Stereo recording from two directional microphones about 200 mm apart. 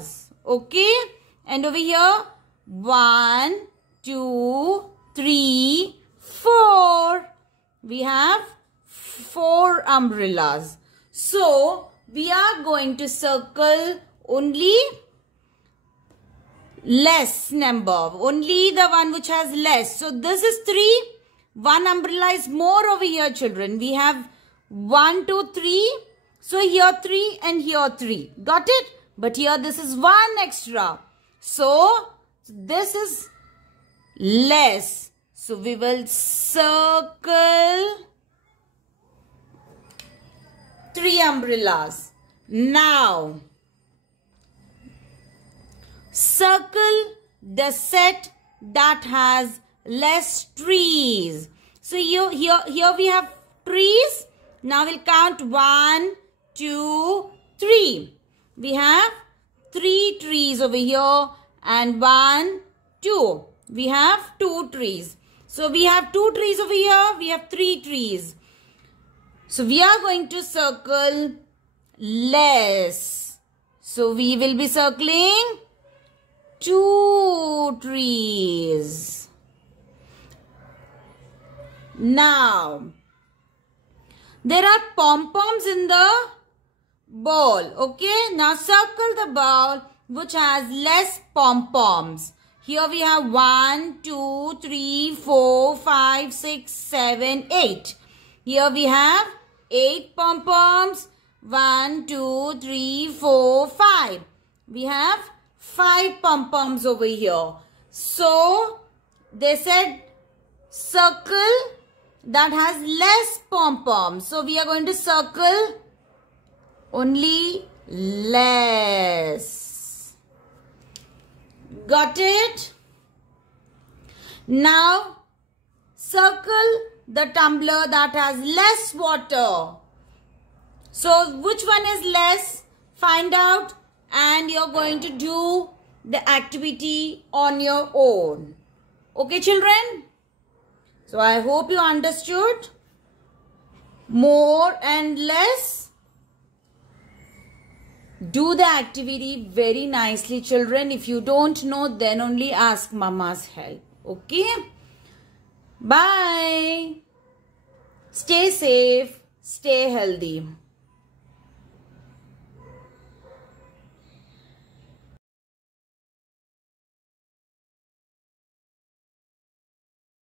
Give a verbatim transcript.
Okay. And over here, one, two, three, four. We have four umbrellas. So, we are going to circle only less number. Only the one which has less. So, this is three. One umbrella is more over here, children. We have one, two, three. So, here three and here three. Got it? But here this is one extra. So, this is less. So, we will circle three umbrellas. Now, circle the set that has less trees. So, here, here, here we have trees. Now, we'll count one, two, three. We have three trees over here and one, two. We have two trees. So, we have two trees over here. We have three trees. So, we are going to circle less. So, we will be circling two trees. Now, there are pom-poms in the ball. Okay. Now, circle the ball which has less pom-poms. Here we have one, two, three, four, five, six, seven, eight. Here we have eight pom-poms. one, two, three, four, five. We have five pom-poms over here. So, they said circle that has less pom-poms. So, we are going to circle only less. Got it? Now, circle the tumbler that has less water. So, which one is less? Find out, and you're going to do the activity on your own. Okay, children? So, I hope you understood. More and less. Do the activity very nicely, children. If you don't know, then only ask Mama's help. Okay? Bye. Stay safe. Stay healthy.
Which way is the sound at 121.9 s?
25° right (ahead or behind).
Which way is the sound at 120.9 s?
20° right (ahead or behind).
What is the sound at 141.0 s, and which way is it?
A woman's voice, 20° right (ahead or behind).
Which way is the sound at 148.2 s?
20° right (ahead or behind).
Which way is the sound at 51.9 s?
30° right (ahead or behind).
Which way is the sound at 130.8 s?
25° right (ahead or behind).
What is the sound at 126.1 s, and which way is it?
A child's voice, 20° right (ahead or behind).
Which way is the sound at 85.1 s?
25° right (ahead or behind).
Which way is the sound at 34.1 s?
30° right (ahead or behind).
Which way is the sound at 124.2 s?
25° right (ahead or behind).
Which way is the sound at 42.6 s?
30° right (ahead or behind).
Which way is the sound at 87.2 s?
25° right (ahead or behind).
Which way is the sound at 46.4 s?
35° right (ahead or behind).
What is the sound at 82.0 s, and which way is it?
Speech, 25° right (ahead or behind).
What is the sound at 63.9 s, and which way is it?
A woman's voice, 25° right (ahead or behind).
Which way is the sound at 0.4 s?
30° right (ahead or behind).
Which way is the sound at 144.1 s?
20° right (ahead or behind).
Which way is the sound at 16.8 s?
25° right (ahead or behind).